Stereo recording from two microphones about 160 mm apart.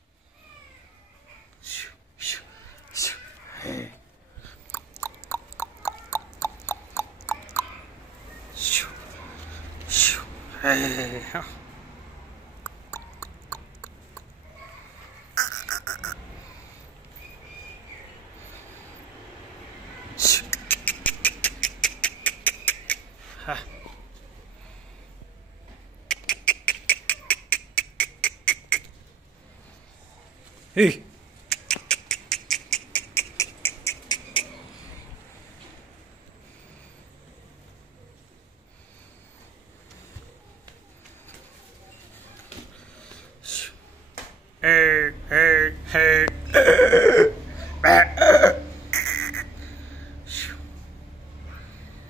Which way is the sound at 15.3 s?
20° left (ahead or behind).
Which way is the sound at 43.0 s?
5° left (ahead or behind).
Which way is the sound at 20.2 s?
20° left (ahead or behind).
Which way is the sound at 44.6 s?
Centre (ahead or behind).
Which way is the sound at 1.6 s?
15° left (ahead or behind).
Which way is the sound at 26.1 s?
5° left (ahead or behind).